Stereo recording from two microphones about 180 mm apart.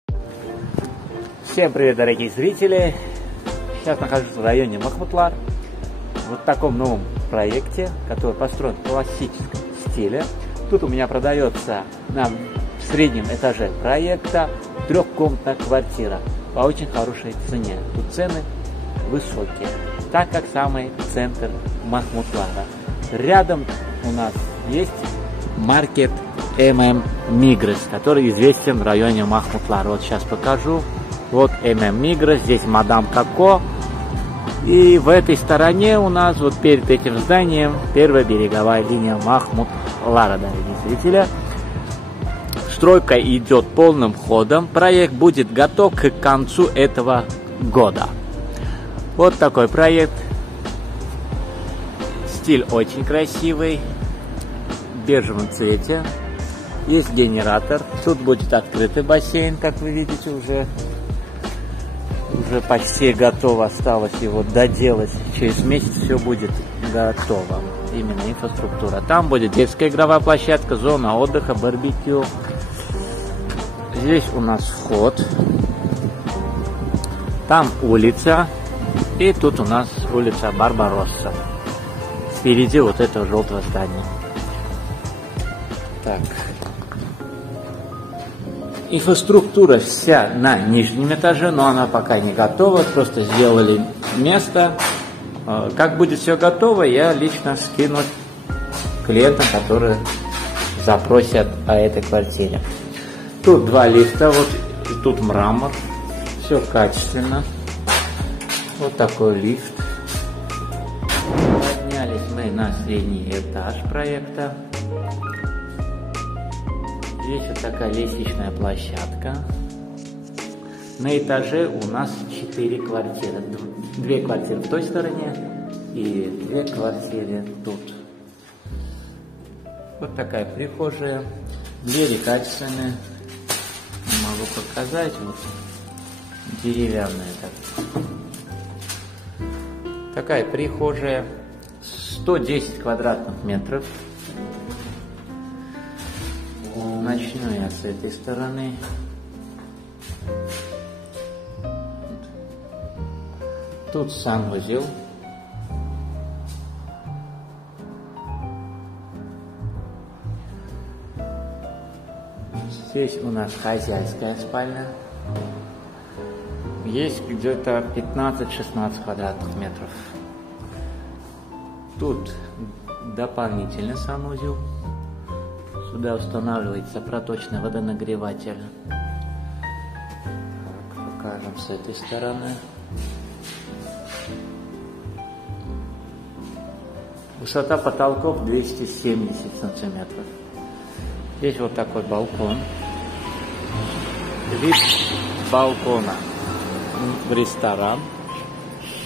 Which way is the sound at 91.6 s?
15° left (ahead or behind).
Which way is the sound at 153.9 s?
25° left (ahead or behind).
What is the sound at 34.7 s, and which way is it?
Speech, 15° left (ahead or behind).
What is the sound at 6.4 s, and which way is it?
Speech, 10° left (ahead or behind).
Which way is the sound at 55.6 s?
15° left (ahead or behind).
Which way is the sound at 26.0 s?
65° left (ahead or behind).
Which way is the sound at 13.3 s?
15° left (ahead or behind).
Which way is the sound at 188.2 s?
15° left (ahead or behind).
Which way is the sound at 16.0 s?
10° left (ahead or behind).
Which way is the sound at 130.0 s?
10° left (ahead or behind).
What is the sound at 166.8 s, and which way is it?
A man's voice, centre (ahead or behind).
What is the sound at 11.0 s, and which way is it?
Speech, 15° left (ahead or behind).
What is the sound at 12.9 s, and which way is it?
Speech, 5° left (ahead or behind).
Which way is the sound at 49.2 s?
Centre (ahead or behind).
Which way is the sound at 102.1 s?
15° right (ahead or behind).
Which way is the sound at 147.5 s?
15° left (ahead or behind).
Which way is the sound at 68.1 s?
Centre (ahead or behind).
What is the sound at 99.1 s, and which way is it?
A man's voice, 15° left (ahead or behind).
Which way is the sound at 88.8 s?
30° left (ahead or behind).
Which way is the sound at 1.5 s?
15° left (ahead or behind).